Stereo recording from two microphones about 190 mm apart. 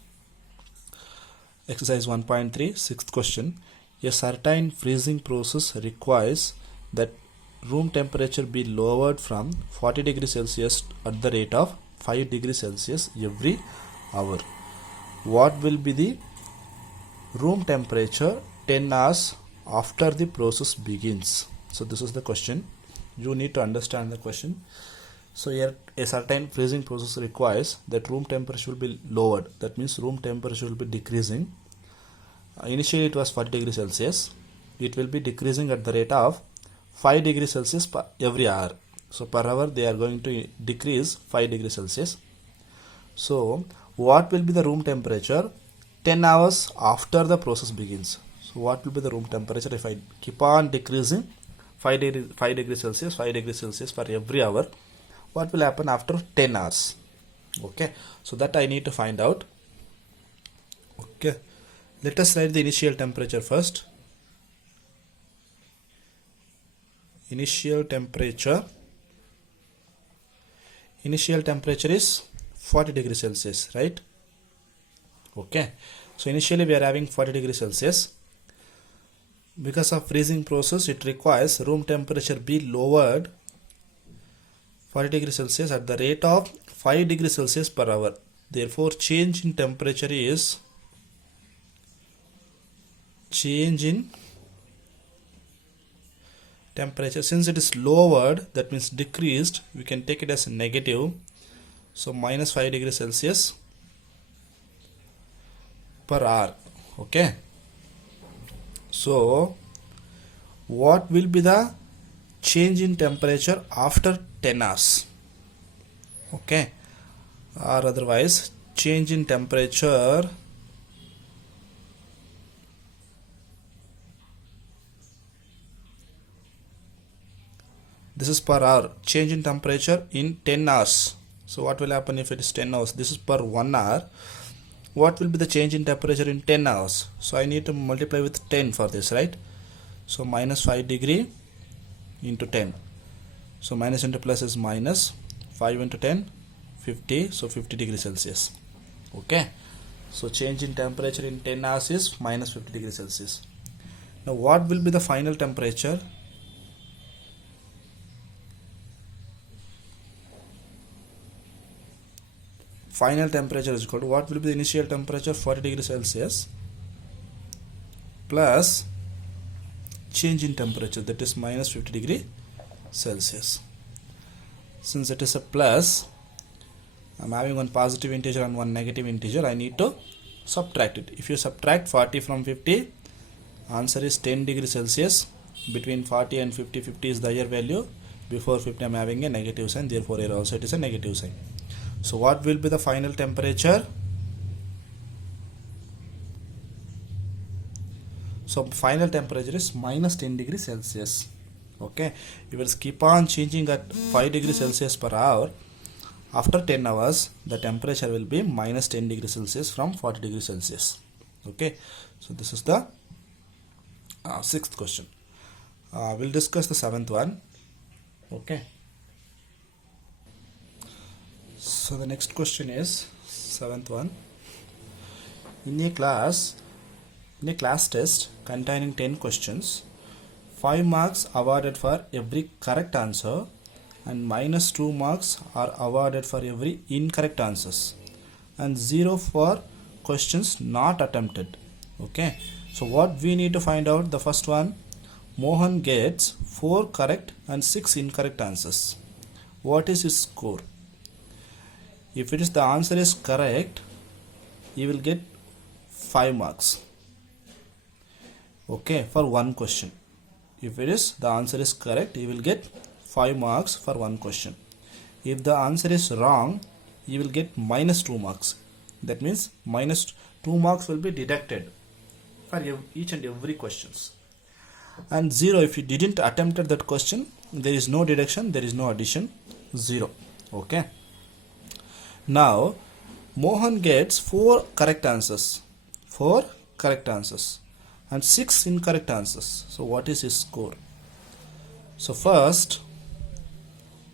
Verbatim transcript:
Exercise one point three, sixth question. A certain freezing process requires that room temperature be lowered from forty degrees Celsius at the rate of five degrees Celsius every hour. What will be the room temperature ten hours after the process begins? So this is the question. You need to understand the question. So here a certain freezing process requires that room temperature will be lowered. That means room temperature will be decreasing. Uh, initially it was forty degrees Celsius. It will be decreasing at the rate of five degrees Celsius per every hour. So per hour they are going to decrease five degrees Celsius. So what will be the room temperature ten hours after the process begins? So what will be the room temperature if I keep on decreasing five degrees Celsius, five degrees Celsius for every hour? What will happen after ten hours? Okay, so that I need to find out. Okay, let us write the initial temperature first. Initial temperature. Initial temperature is forty degrees Celsius, right? Okay, so initially we are having forty degrees Celsius. Because of freezing process, it requires room temperature be lowered forty degrees Celsius at the rate of five degrees Celsius per hour. Therefore, change in temperature is change in temperature. Since it is lowered, that means decreased, we can take it as negative. So minus five degrees Celsius per hour. Okay. So what will be the change in temperature after ten hours? Okay. Or otherwise, change in temperature this is per hour. Change in temperature in ten hours. So what will happen if it is ten hours? This is per one hour. What will be the change in temperature in ten hours? So I need to multiply with ten for this, right? So minus five degree into ten. So minus into plus is minus. five into ten, fifty. So fifty degrees Celsius. Okay. So change in temperature in ten hours is minus fifty degrees Celsius. Now what will be the final temperature? Final temperature is equal to what will be the initial temperature? forty degrees Celsius plus change in temperature, that is minus fifty degrees Celsius. Since it is a plus, I am having one positive integer and one negative integer, I need to subtract it. If you subtract forty from fifty, answer is ten degrees Celsius. Between forty and fifty, fifty is the higher value. Before fifty I am having a negative sign, therefore here also it is a negative sign. So what will be the final temperature? So final temperature is minus ten degrees Celsius. Okay, you will keep on changing at five degrees Celsius per hour. After ten hours, the temperature will be minus ten degrees Celsius from forty degrees Celsius. Okay, so this is the uh, sixth question. Uh, we'll discuss the seventh one. Okay. So the next question is seventh one. In a class, in a class test containing ten questions, five marks awarded for every correct answer and minus two marks are awarded for every incorrect answers and zero for questions not attempted. Okay. So what we need to find out, the first one, Mohan gets four correct and six incorrect answers. What is his score? If it is the answer is correct, you will get five marks. Okay, for one question. If it is the answer is correct, you will get five marks for one question. If the answer is wrong, you will get minus two marks. That means minus two marks will be deducted for each and every questions. And zero, if you didn't attempt that question, there is no deduction, there is no addition, zero. Okay. Now, Mohan gets four correct answers, four correct answers and six incorrect answers. So what is his score? So first,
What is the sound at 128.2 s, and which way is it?
Speech, 40° right (ahead or behind).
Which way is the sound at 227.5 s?
25° right (ahead or behind).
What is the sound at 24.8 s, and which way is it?
Speech, 20° right (ahead or behind).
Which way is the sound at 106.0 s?
35° right (ahead or behind).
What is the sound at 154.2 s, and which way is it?
Speech, 45° right (ahead or behind).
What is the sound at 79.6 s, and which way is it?
Speech, 40° right (ahead or behind).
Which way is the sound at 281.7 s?
30° right (ahead or behind).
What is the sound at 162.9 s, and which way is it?
Speech, 40° right (ahead or behind).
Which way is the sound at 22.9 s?
25° right (ahead or behind).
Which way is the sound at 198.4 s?
40° right (ahead or behind).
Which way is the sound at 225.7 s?
15° right (ahead or behind).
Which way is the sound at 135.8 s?
45° right (ahead or behind).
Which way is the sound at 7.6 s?
25° right (ahead or behind).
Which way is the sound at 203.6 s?
35° right (ahead or behind).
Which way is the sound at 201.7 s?
30° right (ahead or behind).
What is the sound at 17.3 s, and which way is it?
Speech, 20° right (ahead or behind).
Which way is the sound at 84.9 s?
40° right (ahead or behind).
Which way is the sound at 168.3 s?
40° right (ahead or behind).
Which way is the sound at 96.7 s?
40° right (ahead or behind).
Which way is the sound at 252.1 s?
35° right (ahead or behind).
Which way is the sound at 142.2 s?
40° right (ahead or behind).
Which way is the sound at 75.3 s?
30° right (ahead or behind).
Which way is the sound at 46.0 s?
20° right (ahead or behind).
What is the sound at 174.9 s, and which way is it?
Speech, 40° right (ahead or behind).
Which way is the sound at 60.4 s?
45° right (ahead or behind).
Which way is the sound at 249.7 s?
35° right (ahead or behind).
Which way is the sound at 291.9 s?
30° right (ahead or behind).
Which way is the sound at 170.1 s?
45° right (ahead or behind).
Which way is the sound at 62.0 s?
45° right (ahead or behind).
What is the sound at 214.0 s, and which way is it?
Speech, 30° right (ahead or behind).